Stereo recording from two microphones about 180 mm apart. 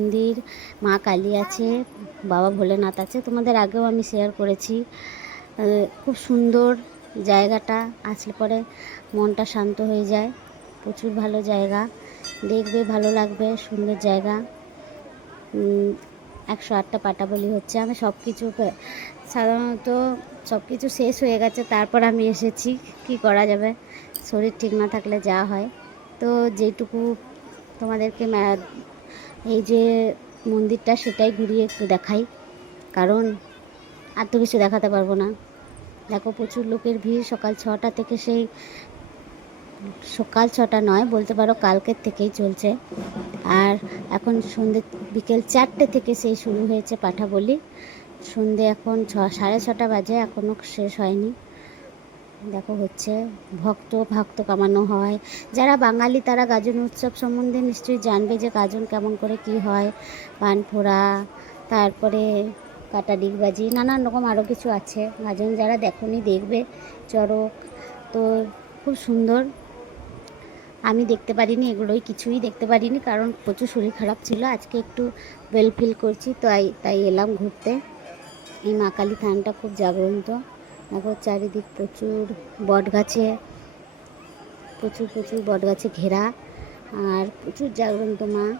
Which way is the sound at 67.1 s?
55° right (ahead or behind).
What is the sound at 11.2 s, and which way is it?
Speech, 70° right (ahead or behind).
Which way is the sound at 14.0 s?
75° right (ahead or behind).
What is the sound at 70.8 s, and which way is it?
Speech, 80° right.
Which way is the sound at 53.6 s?
70° right (ahead or behind).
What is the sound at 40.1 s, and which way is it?
A woman's voice, 80° right.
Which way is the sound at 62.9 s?
65° right (ahead or behind).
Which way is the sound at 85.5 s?
65° right (ahead or behind).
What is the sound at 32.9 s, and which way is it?
A woman's voice, 65° right (ahead or behind).